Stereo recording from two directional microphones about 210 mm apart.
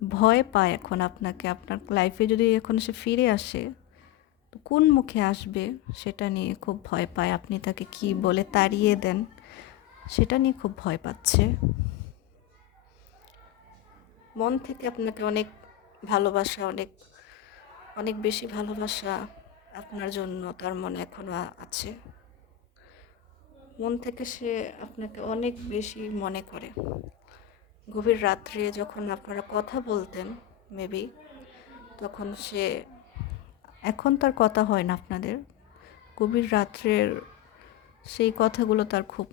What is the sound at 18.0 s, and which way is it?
Speech, 55° left (ahead or behind).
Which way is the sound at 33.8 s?
50° left (ahead or behind).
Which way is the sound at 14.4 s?
55° left (ahead or behind).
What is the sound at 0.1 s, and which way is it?
A woman's voice, 55° left (ahead or behind).